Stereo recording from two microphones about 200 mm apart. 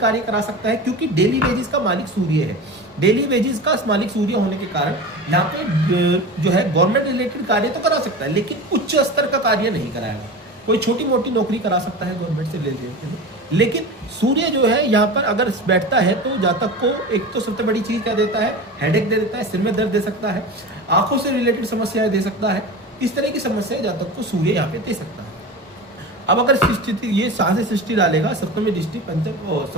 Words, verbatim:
कार्य करा सकता है, क्योंकि डेली वेजेस का मालिक सूर्य है। डेली वेजेस का मालिक सूर्य होने के कारण यहाँ पे जो है गवर्नमेंट रिलेटेड कार्य तो करा सकता है, लेकिन उच्च स्तर का कार्य नहीं कराएगा। कोई छोटी मोटी नौकरी करा सकता है गवर्नमेंट से रिलेटेड, लेकिन सूर्य जो है यहाँ पर अगर बैठता है तो जातक को एक तो सबसे बड़ी चीज क्या देता है, हेडेक दे देता है, सिर में दर्द दे सकता है, आंखों से रिलेटेड समस्याएं दे सकता है। इस तरह की समस्याएं जातक को सूर्य यहाँ पे दे सकता है। अब अगर सृष्टि ये सात से सृष्टि डालेगा, सप्तमी दृष्टि पंचम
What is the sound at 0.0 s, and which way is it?
Speech, 60° right (ahead or behind).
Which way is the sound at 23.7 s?
55° right (ahead or behind).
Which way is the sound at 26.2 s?
60° right (ahead or behind).